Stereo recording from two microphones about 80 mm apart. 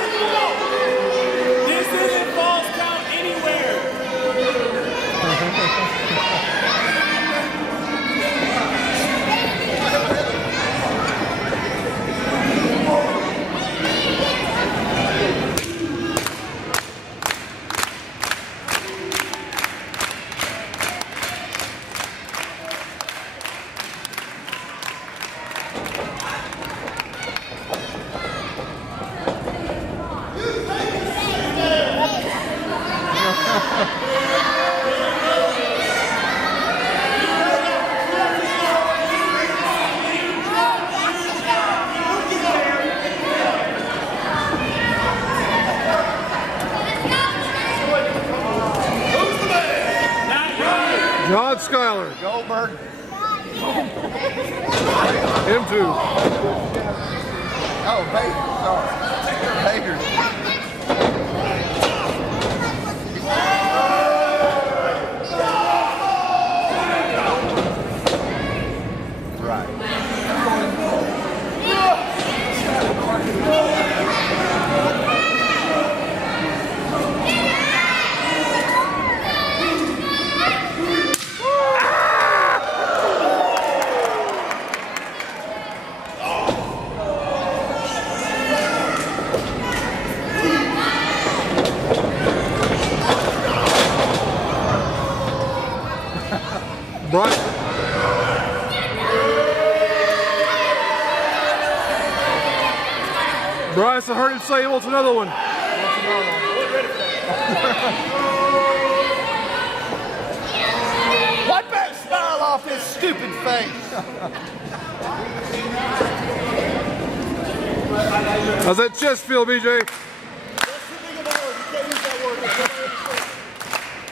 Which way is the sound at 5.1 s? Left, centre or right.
Centre.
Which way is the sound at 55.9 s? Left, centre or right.
Centre.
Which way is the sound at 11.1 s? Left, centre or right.
Centre.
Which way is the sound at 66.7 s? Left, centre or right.
Centre.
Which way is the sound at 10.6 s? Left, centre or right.
Centre.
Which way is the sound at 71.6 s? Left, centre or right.
Centre.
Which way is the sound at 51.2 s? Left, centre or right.
Left.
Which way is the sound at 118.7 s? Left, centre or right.
Left.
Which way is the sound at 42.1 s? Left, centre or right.
Centre.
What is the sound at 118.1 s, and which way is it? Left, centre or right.
Speech, centre.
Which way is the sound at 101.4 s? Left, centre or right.
Centre.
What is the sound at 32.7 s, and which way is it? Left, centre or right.
Crowd, centre.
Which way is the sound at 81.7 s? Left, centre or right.
Left.